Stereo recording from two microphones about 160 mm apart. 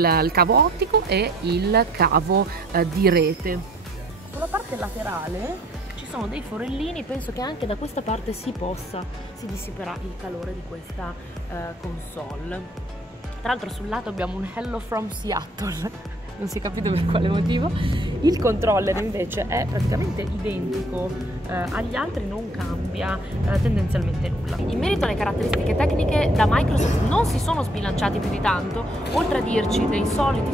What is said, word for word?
il cavo ottico e il cavo eh, di rete. Sulla parte laterale ci sono dei forellini, penso che anche da questa parte si possa, si dissiperà il calore di questa eh, console. Tra l'altro sul lato abbiamo un Hello from Seattle, non si è capito per quale motivo. Il controller invece è praticamente identico eh, agli altri, non cambia eh, tendenzialmente nulla. In merito alle caratteristiche tecniche, da Microsoft non si sono sbilanciati più di tanto, oltre a dirci dei soliti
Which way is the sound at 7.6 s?
45° left (ahead or behind).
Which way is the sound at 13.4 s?
Centre (ahead or behind).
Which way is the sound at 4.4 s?
10° right (ahead or behind).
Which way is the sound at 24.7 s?
5° left (ahead or behind).